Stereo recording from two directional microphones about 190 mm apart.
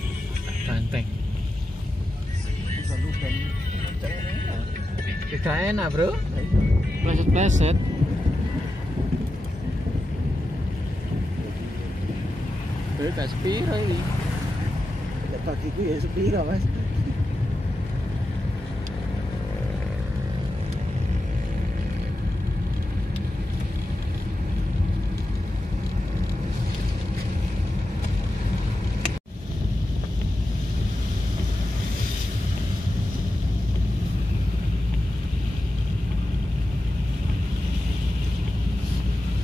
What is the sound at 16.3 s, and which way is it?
Speech, 60° right (ahead or behind).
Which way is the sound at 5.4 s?
15° right (ahead or behind).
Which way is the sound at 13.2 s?
20° right (ahead or behind).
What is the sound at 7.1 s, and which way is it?
Speech, 40° right (ahead or behind).